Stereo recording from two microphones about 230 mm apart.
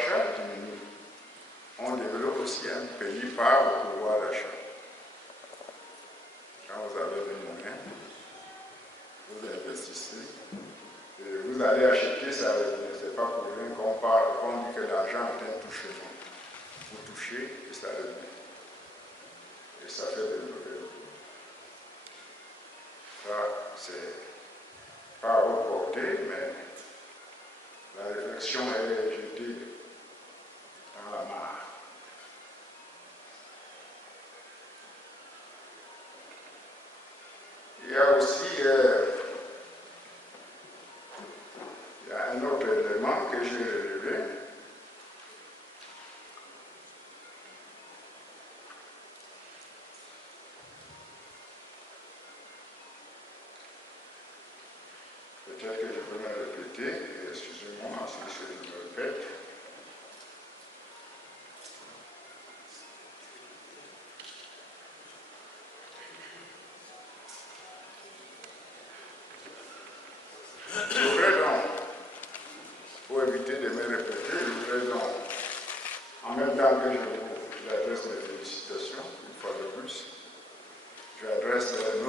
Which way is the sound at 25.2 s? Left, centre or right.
Centre.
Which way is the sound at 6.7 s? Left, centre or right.
Centre.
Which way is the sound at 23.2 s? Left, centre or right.
Centre.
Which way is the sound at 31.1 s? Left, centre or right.
Centre.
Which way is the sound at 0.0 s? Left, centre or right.
Centre.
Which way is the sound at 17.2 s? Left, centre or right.
Centre.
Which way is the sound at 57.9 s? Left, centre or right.
Centre.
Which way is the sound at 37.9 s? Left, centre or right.
Centre.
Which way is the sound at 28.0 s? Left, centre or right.
Centre.